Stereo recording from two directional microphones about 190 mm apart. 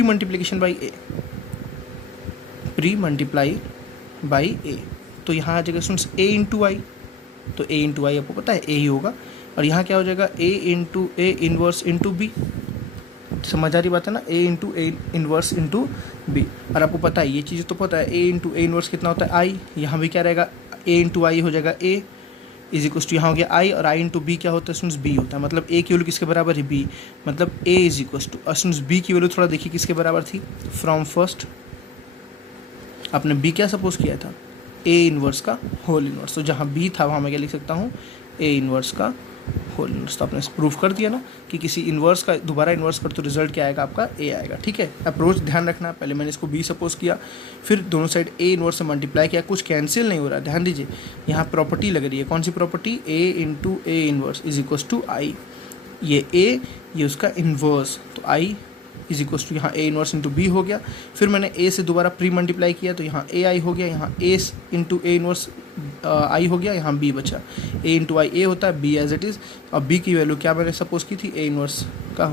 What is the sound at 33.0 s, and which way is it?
Speech, 30° left (ahead or behind).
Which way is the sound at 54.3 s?
25° left (ahead or behind).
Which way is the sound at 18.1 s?
25° left (ahead or behind).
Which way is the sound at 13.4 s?
20° left (ahead or behind).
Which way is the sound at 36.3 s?
30° left (ahead or behind).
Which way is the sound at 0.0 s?
30° left (ahead or behind).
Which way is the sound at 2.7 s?
30° left (ahead or behind).